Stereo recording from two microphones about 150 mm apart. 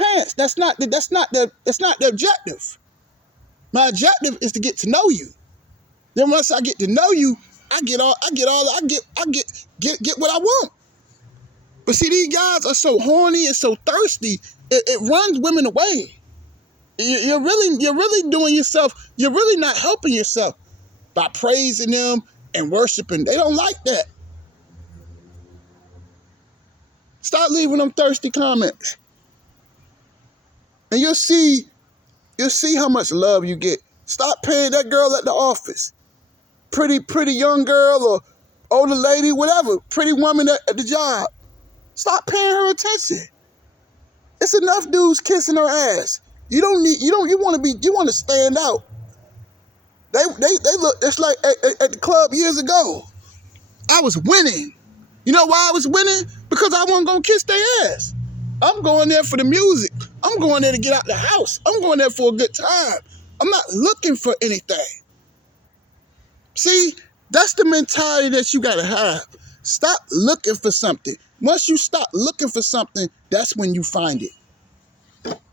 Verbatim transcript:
pants. That's not the, that's not the, that's not the objective. My objective is to get to know you. Then once I get to know you, I get all, I get all, I get, I get, get, get what I want. But see, these guys are so horny and so thirsty, it, it runs women away. You're really, you're really doing yourself, you're really not helping yourself by praising them and worshiping. They don't like that. Start leaving them thirsty comments. And you'll see, you'll see how much love you get. Stop paying that girl at the office. Pretty, pretty young girl or older lady, whatever. Pretty woman at, at the job. Stop paying her attention. It's enough dudes kissing her ass. You don't need, you don't, you want to be, you want to stand out. They, they, they look, it's like at, at, at the club years ago. I was winning. You know why I was winning? Because I wasn't going to kiss their ass. I'm going there for the music. I'm going there to get out the house. I'm going there for a good time. I'm not looking for anything. See, that's the mentality that you got to have. Stop looking for something. Once you stop looking for something, that's when you find it.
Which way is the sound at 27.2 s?
70° right (ahead or behind).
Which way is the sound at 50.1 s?
20° right (ahead or behind).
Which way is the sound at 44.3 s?
20° right (ahead or behind).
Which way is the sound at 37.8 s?
20° right (ahead or behind).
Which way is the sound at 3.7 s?
55° right (ahead or behind).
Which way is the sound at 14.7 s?
40° right (ahead or behind).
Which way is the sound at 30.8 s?
20° right (ahead or behind).